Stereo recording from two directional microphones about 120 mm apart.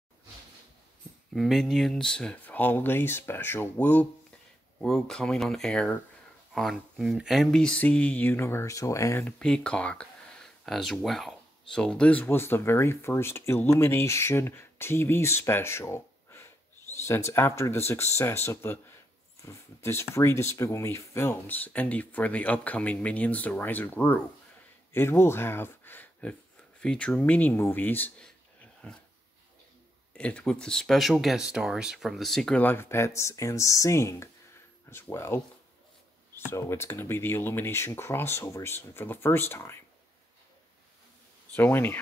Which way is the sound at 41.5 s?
15° left (ahead or behind).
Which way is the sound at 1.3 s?
Centre (ahead or behind).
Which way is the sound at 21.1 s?
20° left (ahead or behind).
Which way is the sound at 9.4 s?
10° left (ahead or behind).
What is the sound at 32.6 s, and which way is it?
Speech, 20° left (ahead or behind).